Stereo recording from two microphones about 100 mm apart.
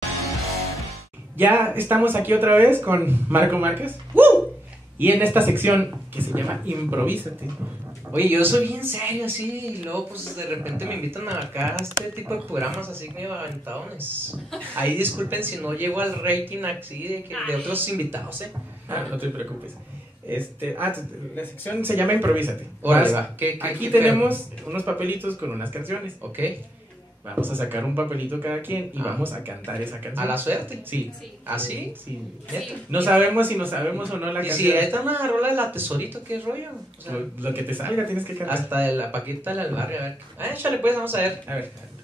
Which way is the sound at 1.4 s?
20° right (ahead or behind).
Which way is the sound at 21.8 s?
20° right (ahead or behind).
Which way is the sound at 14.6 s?
20° right (ahead or behind).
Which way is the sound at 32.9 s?
20° right (ahead or behind).